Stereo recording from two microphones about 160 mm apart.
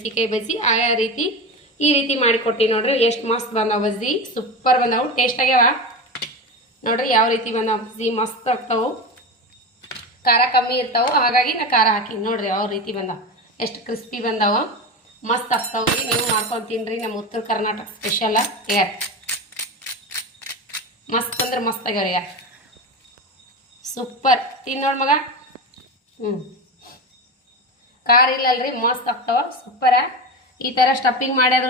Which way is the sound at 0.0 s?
50° left (ahead or behind).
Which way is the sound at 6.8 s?
55° left (ahead or behind).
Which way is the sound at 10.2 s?
80° left.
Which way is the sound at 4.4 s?
55° left (ahead or behind).